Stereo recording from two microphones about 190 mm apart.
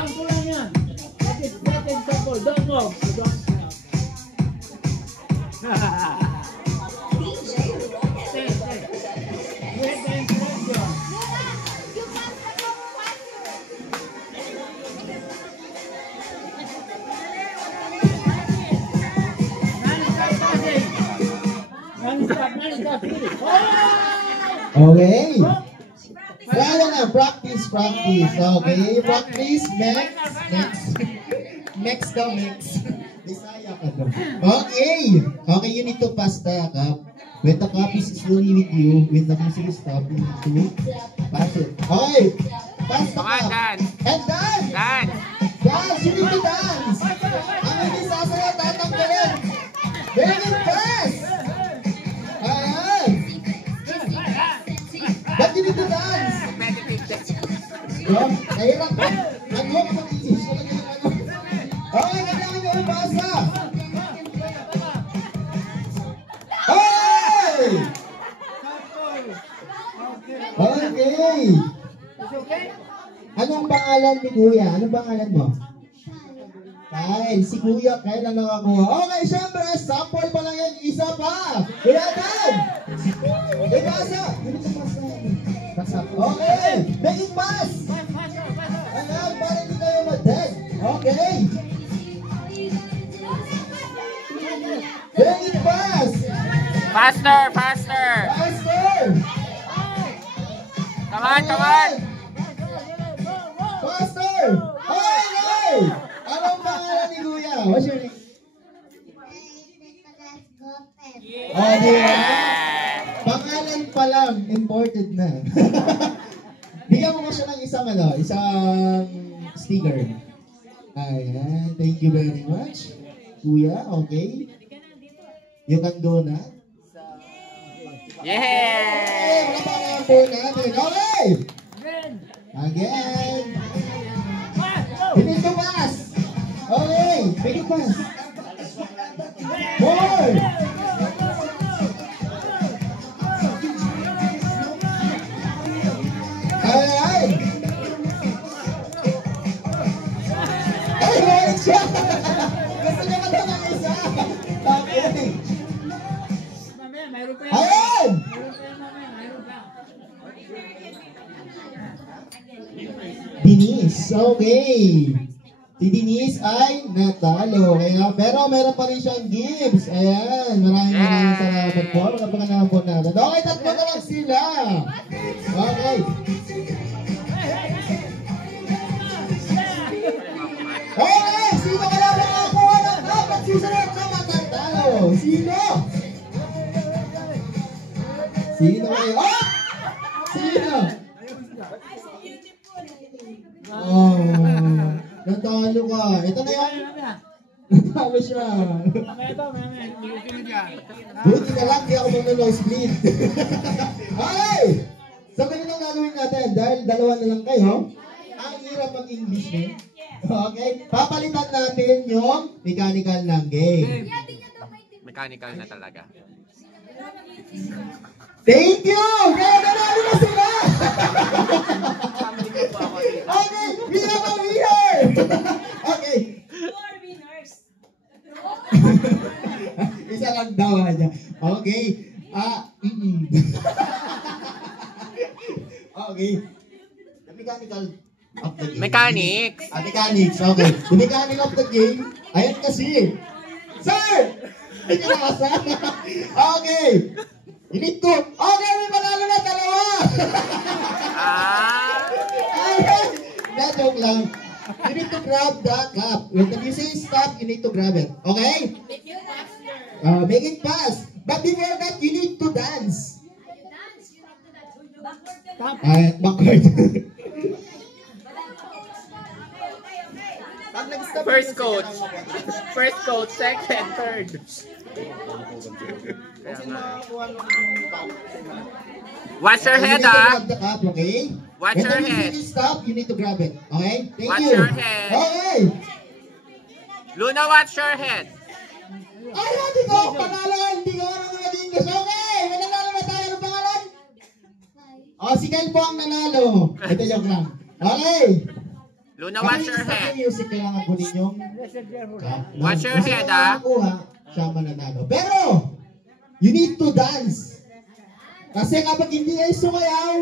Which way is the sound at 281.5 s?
10° left (ahead or behind).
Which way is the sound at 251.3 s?
10° left (ahead or behind).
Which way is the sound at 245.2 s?
50° left (ahead or behind).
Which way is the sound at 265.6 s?
55° left (ahead or behind).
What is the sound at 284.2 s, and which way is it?
Speech, 10° left (ahead or behind).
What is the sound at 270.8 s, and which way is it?
Speech, 10° left (ahead or behind).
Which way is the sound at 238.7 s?
5° left (ahead or behind).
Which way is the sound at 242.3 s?
50° left (ahead or behind).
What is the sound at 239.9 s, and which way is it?
Speech, 50° left (ahead or behind).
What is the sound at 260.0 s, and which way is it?
Speech, 50° left (ahead or behind).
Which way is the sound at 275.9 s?
5° left (ahead or behind).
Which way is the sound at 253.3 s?
45° left (ahead or behind).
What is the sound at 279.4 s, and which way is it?
Speech, 10° left (ahead or behind).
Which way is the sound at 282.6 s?
50° left (ahead or behind).